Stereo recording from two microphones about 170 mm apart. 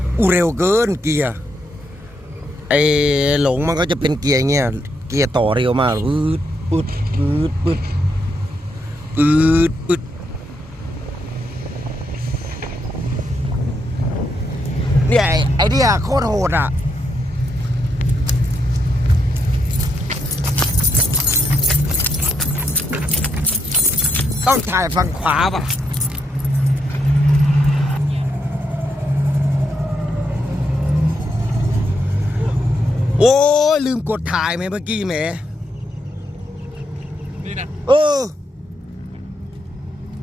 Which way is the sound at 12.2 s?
60° right (ahead or behind).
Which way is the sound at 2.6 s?
5° right (ahead or behind).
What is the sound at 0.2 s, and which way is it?
Speech, 15° right (ahead or behind).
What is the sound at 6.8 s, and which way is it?
Speech, 60° right (ahead or behind).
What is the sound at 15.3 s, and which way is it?
Speech, 25° right (ahead or behind).